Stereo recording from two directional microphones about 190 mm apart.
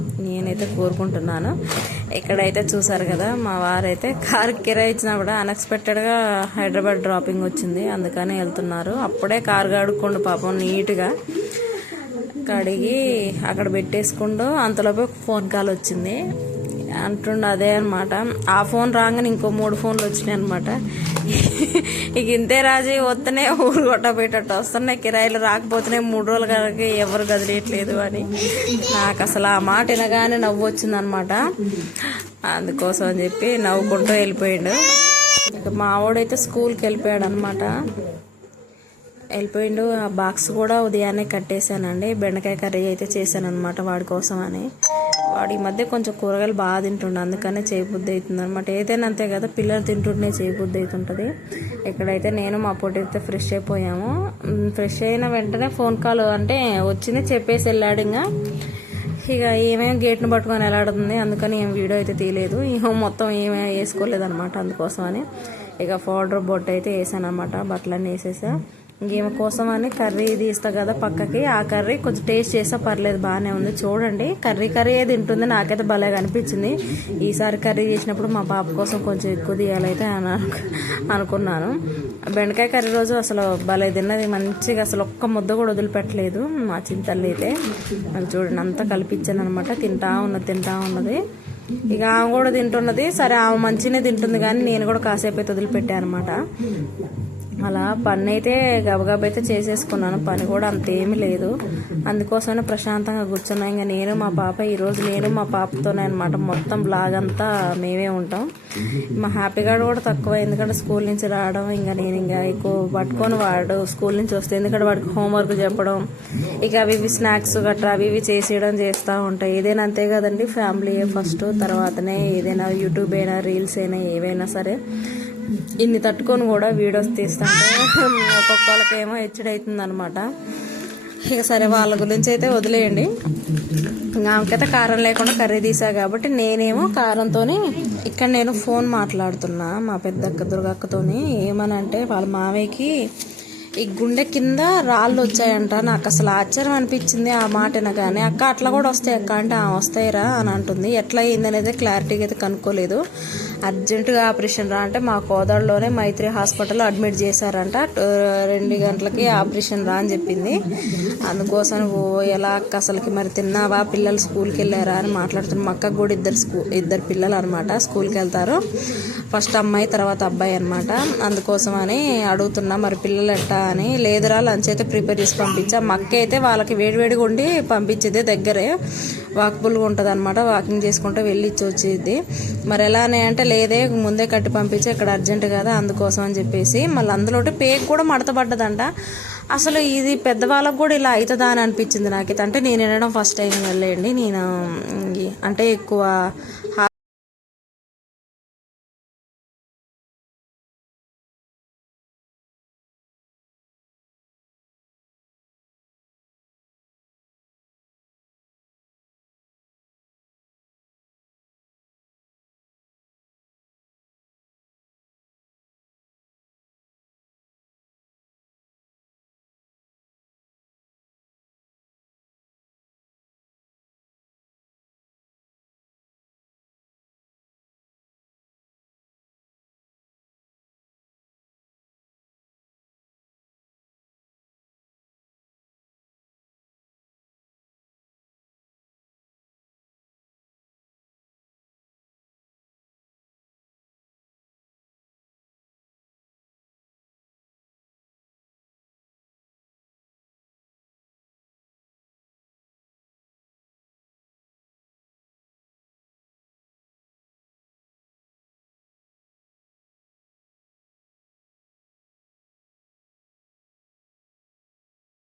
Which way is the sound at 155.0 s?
10° left (ahead or behind).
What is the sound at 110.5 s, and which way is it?
A woman's voice, 15° left (ahead or behind).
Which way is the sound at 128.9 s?
15° left (ahead or behind).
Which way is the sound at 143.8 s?
15° left (ahead or behind).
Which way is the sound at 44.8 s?
Centre (ahead or behind).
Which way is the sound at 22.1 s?
5° left (ahead or behind).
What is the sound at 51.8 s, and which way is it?
A woman's voice, 15° left (ahead or behind).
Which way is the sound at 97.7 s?
15° left (ahead or behind).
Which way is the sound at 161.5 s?
15° left (ahead or behind).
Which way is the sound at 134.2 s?
15° left (ahead or behind).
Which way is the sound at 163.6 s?
15° left (ahead or behind).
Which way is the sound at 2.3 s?
15° left (ahead or behind).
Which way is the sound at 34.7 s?
Centre (ahead or behind).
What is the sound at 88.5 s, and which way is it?
A woman's voice, 10° left (ahead or behind).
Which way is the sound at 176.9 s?
15° left (ahead or behind).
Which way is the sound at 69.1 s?
10° left (ahead or behind).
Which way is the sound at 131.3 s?
20° left (ahead or behind).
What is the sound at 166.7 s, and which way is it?
A woman's voice, 20° left (ahead or behind).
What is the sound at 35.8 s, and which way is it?
Speech, 20° left (ahead or behind).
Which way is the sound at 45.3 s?
10° left (ahead or behind).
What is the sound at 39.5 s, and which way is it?
Speech, 15° left (ahead or behind).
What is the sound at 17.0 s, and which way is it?
A woman's voice, 15° left (ahead or behind).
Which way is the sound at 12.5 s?
15° left (ahead or behind).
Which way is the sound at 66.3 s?
15° left (ahead or behind).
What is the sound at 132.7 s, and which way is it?
A woman's voice, 20° left (ahead or behind).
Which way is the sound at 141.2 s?
15° left (ahead or behind).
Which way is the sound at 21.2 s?
5° left (ahead or behind).